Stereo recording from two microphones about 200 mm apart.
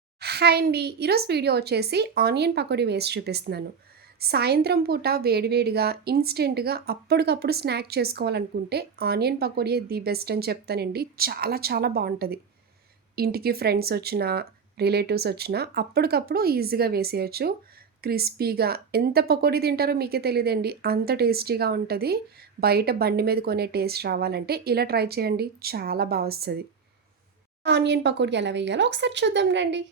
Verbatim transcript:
Hi అండి. ఈరోజు video వచ్చేసి ఆనియన్ పకోడీ వేసి చూపిస్తున్నాను. సాయంత్రం పూట వేడివేడిగా ఇన్స్టెంట్‌గా అప్పటికప్పుడు స్నాక్ చేసుకోవాలనుకుంటే ఆనియన్ పకోడీయే ది బెస్ట్ అని చెప్తానండి. చాలా చాలా బావుంటది. ఇంటికి ఫ్రెండ్స్ వచ్చినా, రిలేటివ్స్ వచ్చినా అప్పటికప్పుడు ఈజీగా వేసేయొచ్చు. క్రిస్పీగా ఎంత పకోడీ తింటారో మీకే తెలీదండి. అంత టేస్టీగా ఉంటది. బయట బండి మీద కొనే టేస్ట్ రావాలంటే ఇలా ట్రై చేయండి. చాలా బా వస్తది. ఆనియన్ పకోడీ ఎలా వేయాలో ఒకసారి చూద్దాం రండి.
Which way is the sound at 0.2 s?
55° right (ahead or behind).